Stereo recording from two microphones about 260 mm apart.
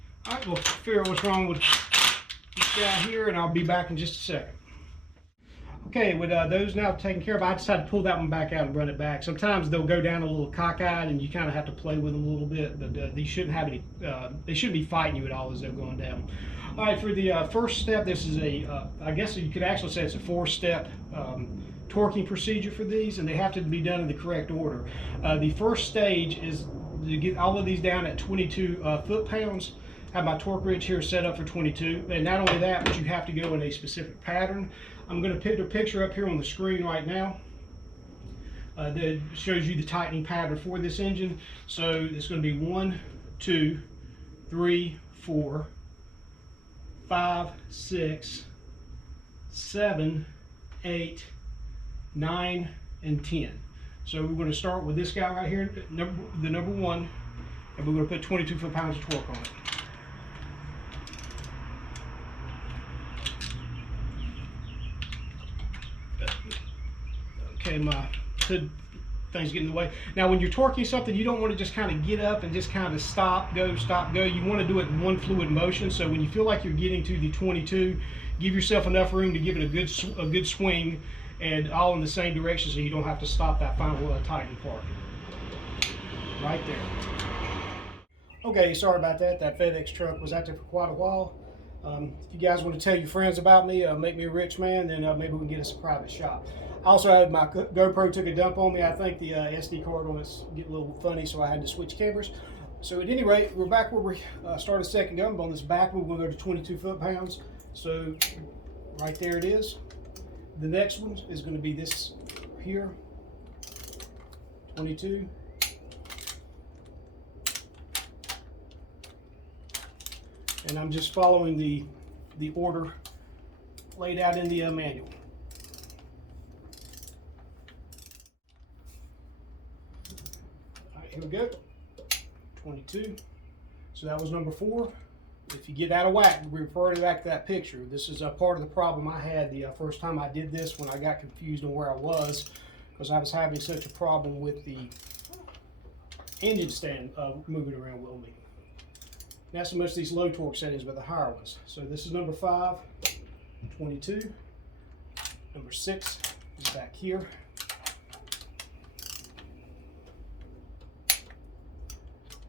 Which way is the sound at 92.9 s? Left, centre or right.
Centre.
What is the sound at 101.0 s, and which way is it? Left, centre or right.
Speech, centre.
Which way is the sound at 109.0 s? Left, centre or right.
Centre.